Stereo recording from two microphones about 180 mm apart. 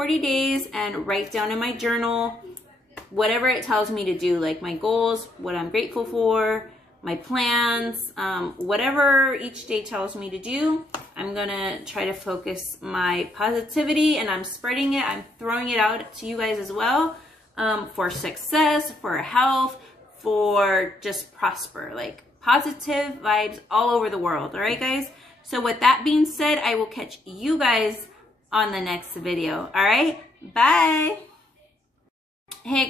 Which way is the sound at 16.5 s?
Centre (ahead or behind).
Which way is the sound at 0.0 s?
Centre (ahead or behind).